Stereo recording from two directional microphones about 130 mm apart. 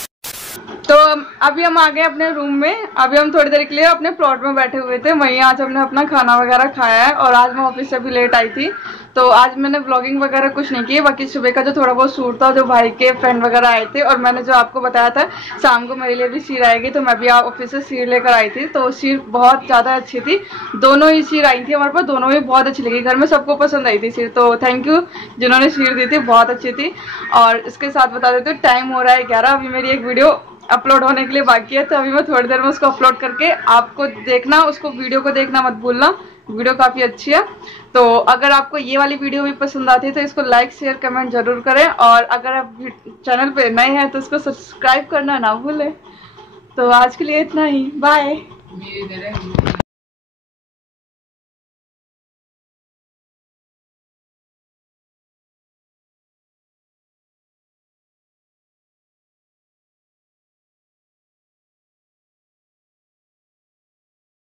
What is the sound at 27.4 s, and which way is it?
Speech, 45° right (ahead or behind).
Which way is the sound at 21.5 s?
45° right (ahead or behind).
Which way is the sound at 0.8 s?
40° right (ahead or behind).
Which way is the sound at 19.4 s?
35° right (ahead or behind).